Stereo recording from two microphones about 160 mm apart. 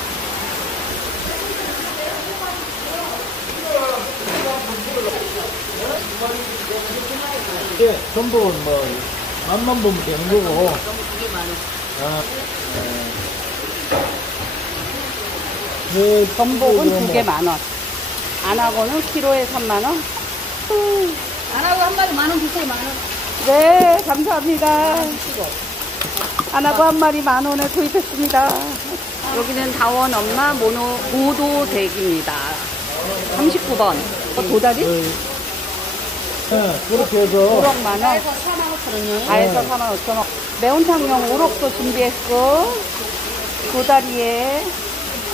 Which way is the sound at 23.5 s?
5° right (ahead or behind).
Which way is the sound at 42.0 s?
5° right (ahead or behind).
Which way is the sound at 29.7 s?
5° left (ahead or behind).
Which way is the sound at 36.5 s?
40° left (ahead or behind).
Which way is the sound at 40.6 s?
5° right (ahead or behind).